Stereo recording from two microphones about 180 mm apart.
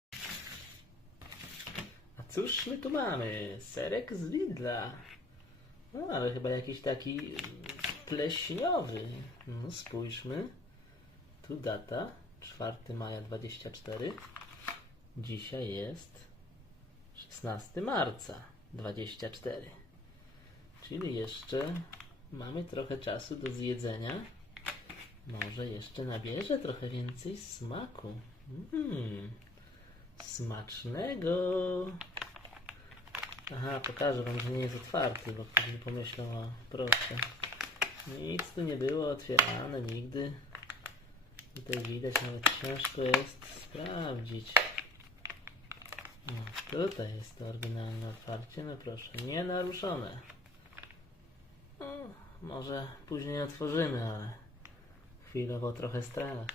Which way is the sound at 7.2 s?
Centre (ahead or behind).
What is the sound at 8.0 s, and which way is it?
Speech, 20° left (ahead or behind).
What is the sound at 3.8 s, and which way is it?
Speech, 20° left (ahead or behind).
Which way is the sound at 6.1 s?
20° left (ahead or behind).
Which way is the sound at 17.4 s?
10° left (ahead or behind).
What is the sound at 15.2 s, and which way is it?
Speech, 25° right (ahead or behind).